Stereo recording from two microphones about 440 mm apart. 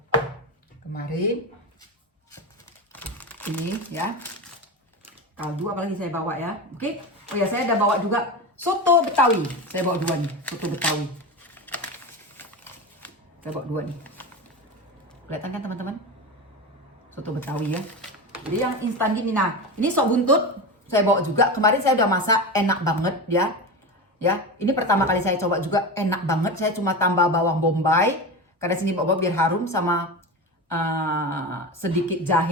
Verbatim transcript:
Kemarin ini ya. Kaldu apalagi saya bawa ya. Oke. Oh ya, saya ada bawa juga soto Betawi. Saya bawa dua nih, soto Betawi. Saya bawa dua nih. Kelihatan kan teman-teman? Soto Betawi ya. Jadi yang instan gini. Nah, ini sop buntut saya bawa juga. Kemarin saya udah masak, enak banget ya. Ya, ini pertama kali saya coba juga, enak banget. Saya cuma tambah bawang bombay karena sini bawa biar harum, sama uh, sedikit jahe.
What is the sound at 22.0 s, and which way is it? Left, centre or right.
Speech, centre.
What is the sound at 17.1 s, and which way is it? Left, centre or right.
Speech, centre.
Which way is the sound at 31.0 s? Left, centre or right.
Left.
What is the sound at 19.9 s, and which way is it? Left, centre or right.
A woman's voice, centre.